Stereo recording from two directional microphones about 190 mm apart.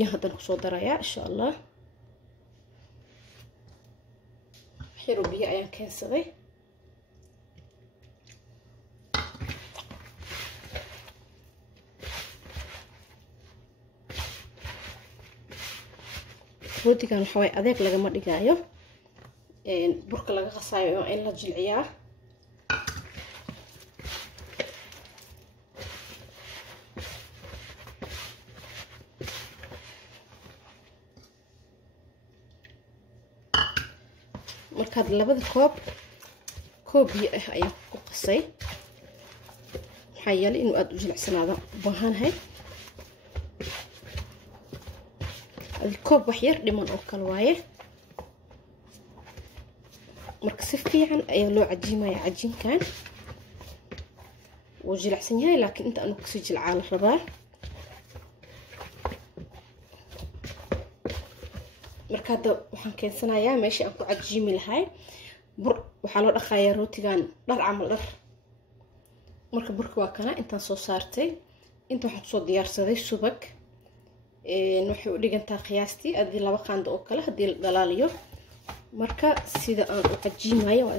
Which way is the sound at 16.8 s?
45° left (ahead or behind).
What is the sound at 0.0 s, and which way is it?
Speech, 40° left (ahead or behind).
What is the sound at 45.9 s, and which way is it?
Speech, 45° left (ahead or behind).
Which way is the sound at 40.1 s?
45° left (ahead or behind).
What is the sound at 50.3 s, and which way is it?
Speech, 45° left (ahead or behind).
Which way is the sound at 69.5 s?
45° left (ahead or behind).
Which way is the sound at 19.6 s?
45° left (ahead or behind).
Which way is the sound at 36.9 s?
45° left (ahead or behind).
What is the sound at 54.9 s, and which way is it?
Speech, 45° left (ahead or behind).